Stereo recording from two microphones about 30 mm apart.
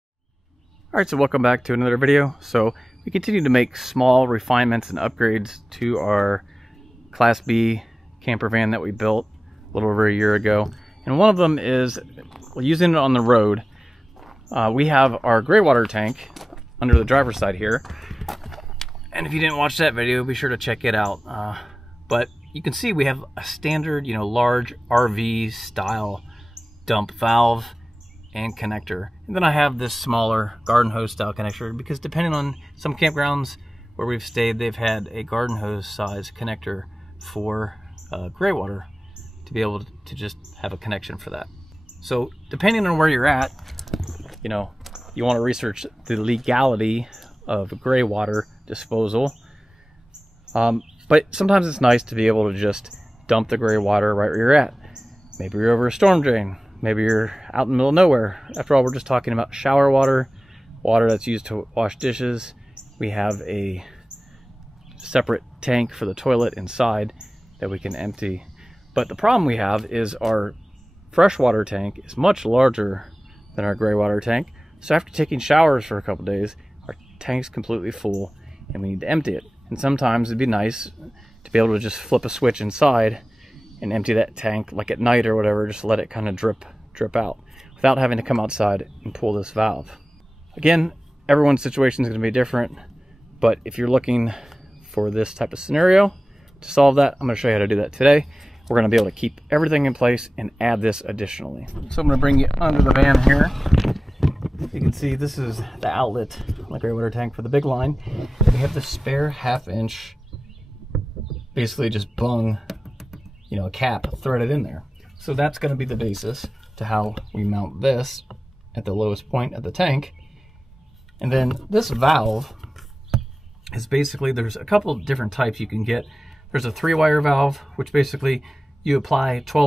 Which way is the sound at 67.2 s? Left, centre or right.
Centre.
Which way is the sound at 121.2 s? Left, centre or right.
Centre.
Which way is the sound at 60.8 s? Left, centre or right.
Right.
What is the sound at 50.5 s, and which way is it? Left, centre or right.
Speech, right.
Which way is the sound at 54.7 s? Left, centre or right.
Centre.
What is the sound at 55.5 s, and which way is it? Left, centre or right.
Speech, centre.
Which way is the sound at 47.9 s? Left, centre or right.
Centre.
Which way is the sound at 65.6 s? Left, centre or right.
Centre.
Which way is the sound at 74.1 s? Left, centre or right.
Right.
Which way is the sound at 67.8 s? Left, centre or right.
Right.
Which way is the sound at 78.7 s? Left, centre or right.
Right.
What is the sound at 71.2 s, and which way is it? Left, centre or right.
Speech, right.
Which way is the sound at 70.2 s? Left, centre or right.
Centre.